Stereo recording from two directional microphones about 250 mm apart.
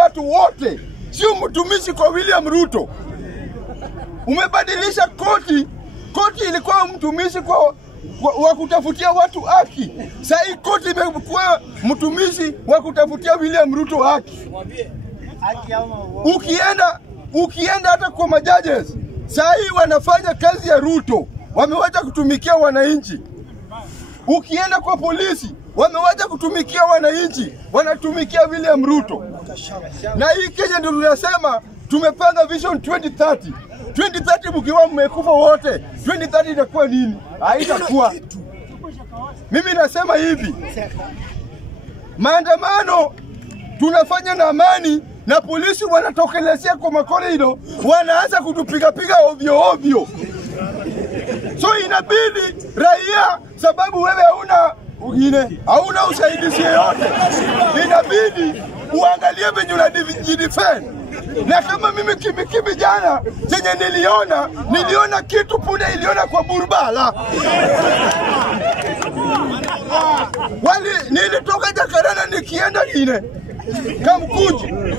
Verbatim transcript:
watu wote, sio mtumishi kwa William Ruto. Umebadilisha koti. Koti ilikuwa mtumishi kwa wa, wa kutafutia watu haki. Sasa koti imekuwa mtumishi wa kutafutia William Ruto haki. Ukienda ukienda hata kwa majudges, sasa wanafanya kazi ya Ruto. Wamewacha kutumikia wananchi. Ukienda kwa polisi, wamewacha kutumikia wananchi, wanatumikia William Ruto. Na hii Kenya ndio tunasema tumepanga vision twenty thirty. twenty thirty mkiwa mmekufa wote, twenty thirty itakuwa nini? Haitakuwa. Mimi nasema hivi. Maandamano tunafanya na amani, na polisi wanatokelezea kwa makorido, wanaanza kutupiga piga ovyo ovyo. So inabidi raia, sababu wewe hauna ugine, hauna usaidizi yote, inabidi uangalie venye unajidefend. Na kama mimi kimi kimi jana, chenye niliona, niliona kitu punde iliona kwa Burbala. Wali nilitoka Jakaranda nikienda ine Kamkuji.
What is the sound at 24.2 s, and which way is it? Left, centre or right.
A man's voice, centre.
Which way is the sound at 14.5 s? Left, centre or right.
Right.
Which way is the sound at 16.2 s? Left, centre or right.
Centre.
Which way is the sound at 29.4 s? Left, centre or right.
Centre.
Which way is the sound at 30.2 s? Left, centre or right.
Centre.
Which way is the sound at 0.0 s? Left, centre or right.
Centre.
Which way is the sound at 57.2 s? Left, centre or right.
Right.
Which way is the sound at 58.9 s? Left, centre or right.
Centre.